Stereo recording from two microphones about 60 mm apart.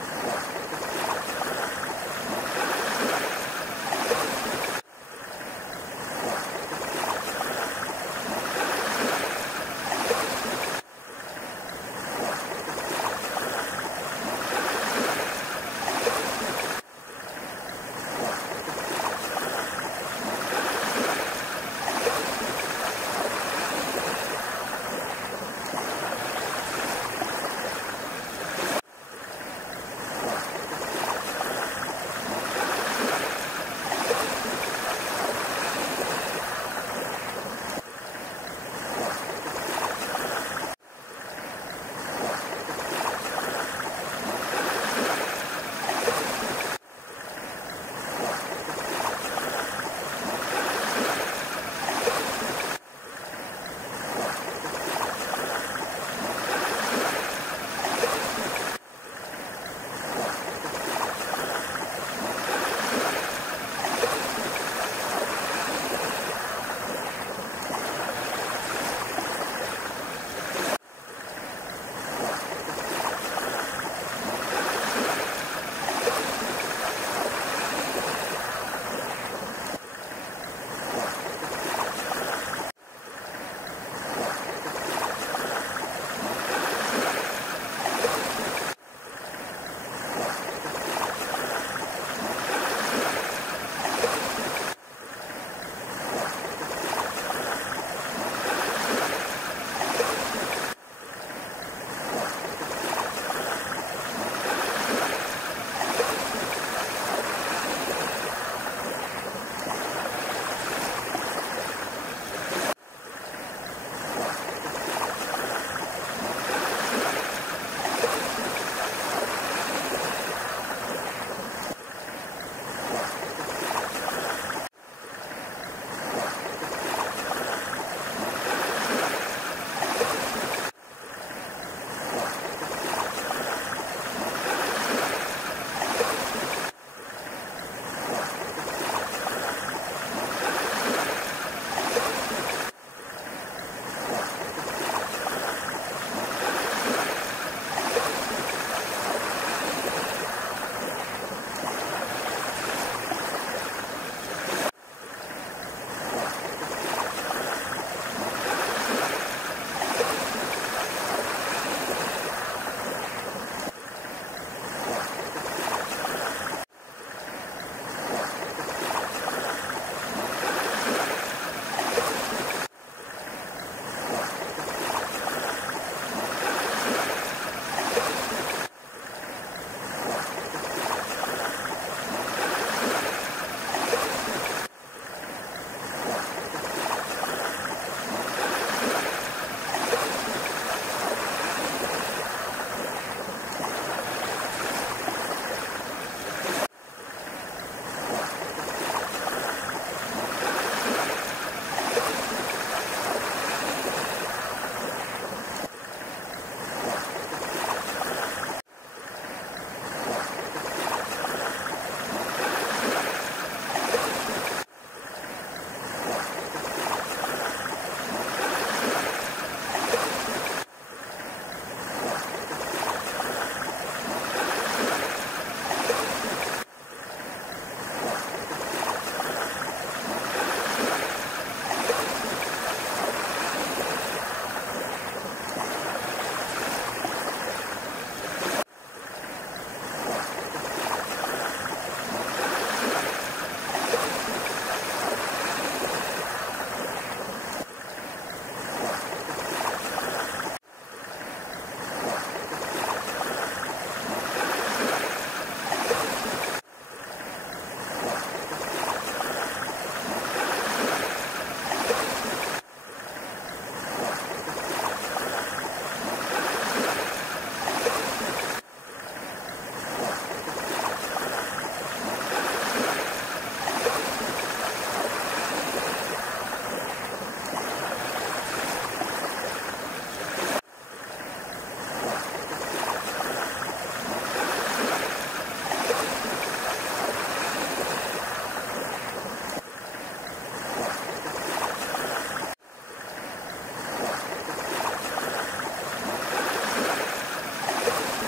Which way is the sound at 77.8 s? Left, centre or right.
Right.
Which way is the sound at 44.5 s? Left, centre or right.
Left.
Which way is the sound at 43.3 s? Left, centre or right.
Left.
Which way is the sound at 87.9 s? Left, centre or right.
Right.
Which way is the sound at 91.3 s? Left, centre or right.
Left.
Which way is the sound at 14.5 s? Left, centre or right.
Centre.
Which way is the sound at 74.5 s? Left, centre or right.
Centre.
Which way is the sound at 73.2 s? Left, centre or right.
Left.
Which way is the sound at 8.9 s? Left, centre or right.
Centre.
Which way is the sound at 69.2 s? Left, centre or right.
Right.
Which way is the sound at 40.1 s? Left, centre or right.
Left.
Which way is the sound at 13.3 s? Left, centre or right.
Left.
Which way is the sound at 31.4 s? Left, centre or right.
Left.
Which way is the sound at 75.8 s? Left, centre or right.
Right.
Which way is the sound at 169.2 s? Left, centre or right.
Left.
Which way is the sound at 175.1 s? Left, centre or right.
Left.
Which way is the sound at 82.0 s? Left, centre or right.
Left.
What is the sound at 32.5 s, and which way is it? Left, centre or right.
Stream, left.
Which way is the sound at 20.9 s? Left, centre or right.
Centre.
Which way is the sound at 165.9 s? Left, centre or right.
Left.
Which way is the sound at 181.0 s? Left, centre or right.
Left.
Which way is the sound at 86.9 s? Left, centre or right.
Centre.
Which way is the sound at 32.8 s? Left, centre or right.
Centre.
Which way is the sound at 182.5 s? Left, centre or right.
Centre.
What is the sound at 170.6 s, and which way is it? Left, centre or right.
Stream, centre.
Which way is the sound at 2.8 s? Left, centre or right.
Centre.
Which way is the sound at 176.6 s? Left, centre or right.
Centre.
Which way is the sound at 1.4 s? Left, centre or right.
Left.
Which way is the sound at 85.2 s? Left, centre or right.
Left.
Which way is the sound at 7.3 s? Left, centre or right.
Left.